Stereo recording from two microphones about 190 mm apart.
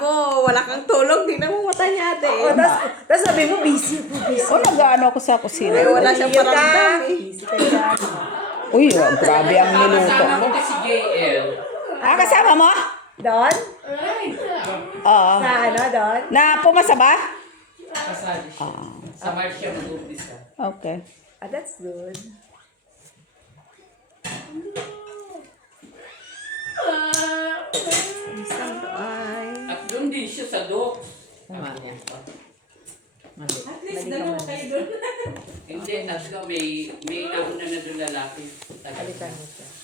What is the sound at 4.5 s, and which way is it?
Speech, 40° left (ahead or behind).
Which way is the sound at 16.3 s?
40° left (ahead or behind).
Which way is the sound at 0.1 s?
15° left (ahead or behind).